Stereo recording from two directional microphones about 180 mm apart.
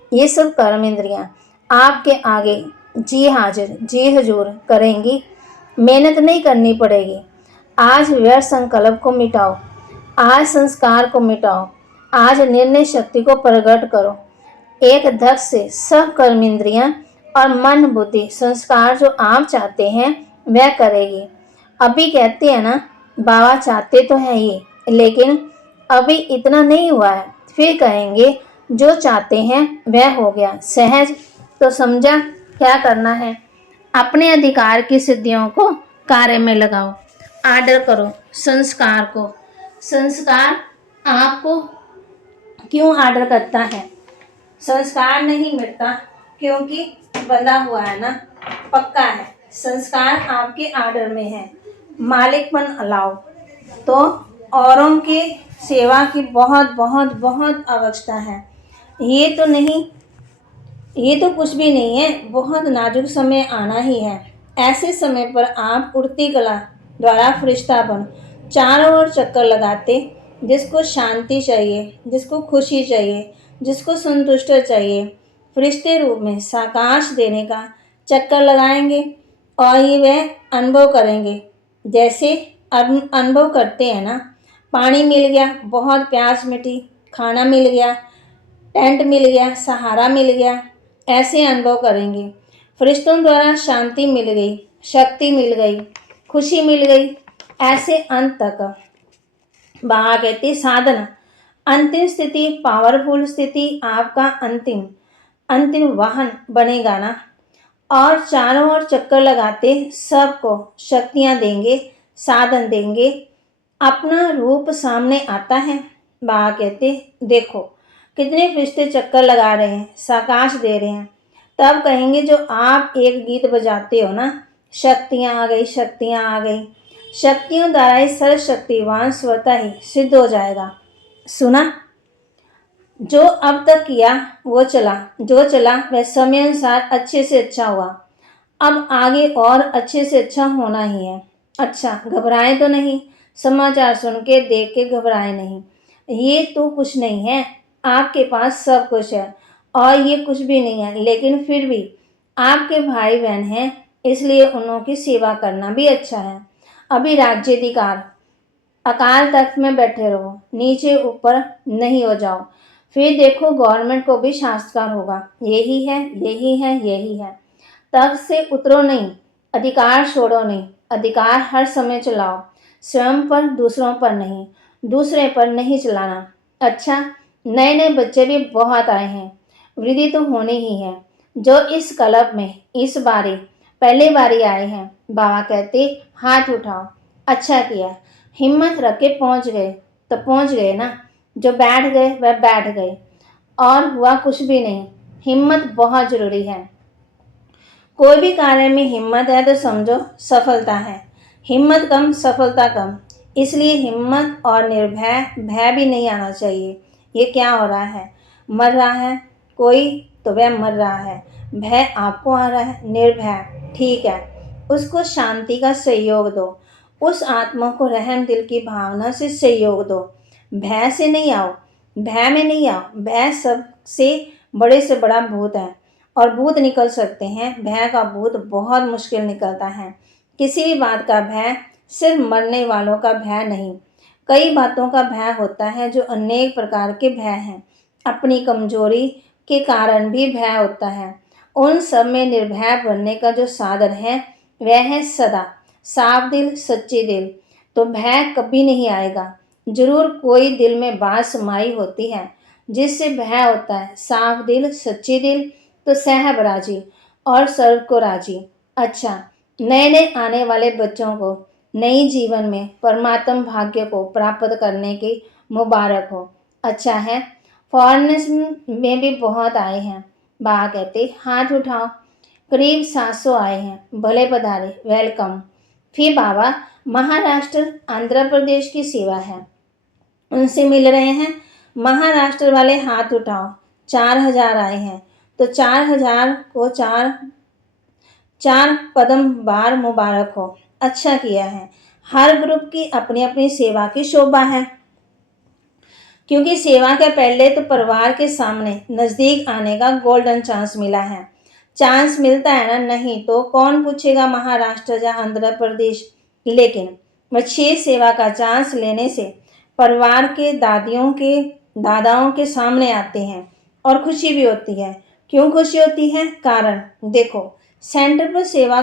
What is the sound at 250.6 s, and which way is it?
A woman's voice, 25° left (ahead or behind).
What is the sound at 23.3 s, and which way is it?
A woman's voice, 15° left (ahead or behind).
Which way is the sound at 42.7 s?
20° left (ahead or behind).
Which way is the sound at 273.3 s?
25° left (ahead or behind).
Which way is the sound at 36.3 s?
35° left (ahead or behind).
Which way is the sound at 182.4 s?
25° left (ahead or behind).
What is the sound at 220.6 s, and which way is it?
A woman's voice, 25° left (ahead or behind).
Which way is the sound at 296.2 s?
25° left (ahead or behind).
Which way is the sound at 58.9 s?
35° left (ahead or behind).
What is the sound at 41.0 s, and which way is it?
A woman's voice, 50° left (ahead or behind).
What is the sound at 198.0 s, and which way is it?
A woman's voice, 25° left (ahead or behind).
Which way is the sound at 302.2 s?
25° left (ahead or behind).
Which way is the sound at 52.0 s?
15° left (ahead or behind).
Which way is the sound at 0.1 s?
20° left (ahead or behind).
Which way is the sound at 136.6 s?
25° left (ahead or behind).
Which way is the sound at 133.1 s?
25° left (ahead or behind).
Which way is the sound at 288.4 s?
25° left (ahead or behind).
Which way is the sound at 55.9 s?
15° left (ahead or behind).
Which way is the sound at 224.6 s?
25° left (ahead or behind).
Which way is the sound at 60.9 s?
30° left (ahead or behind).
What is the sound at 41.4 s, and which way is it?
A woman's voice, 40° left (ahead or behind).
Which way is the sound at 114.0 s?
25° left (ahead or behind).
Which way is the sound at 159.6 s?
20° left (ahead or behind).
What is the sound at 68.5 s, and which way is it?
A woman's voice, 30° left (ahead or behind).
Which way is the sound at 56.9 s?
30° left (ahead or behind).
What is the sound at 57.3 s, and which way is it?
Speech, 45° left (ahead or behind).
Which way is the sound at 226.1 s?
25° left (ahead or behind).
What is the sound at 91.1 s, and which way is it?
A woman's voice, 30° left (ahead or behind).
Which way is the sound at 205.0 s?
25° left (ahead or behind).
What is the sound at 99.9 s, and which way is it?
A woman's voice, 25° left (ahead or behind).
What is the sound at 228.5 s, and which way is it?
Speech, 25° left (ahead or behind).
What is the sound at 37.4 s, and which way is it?
A woman's voice, 60° left (ahead or behind).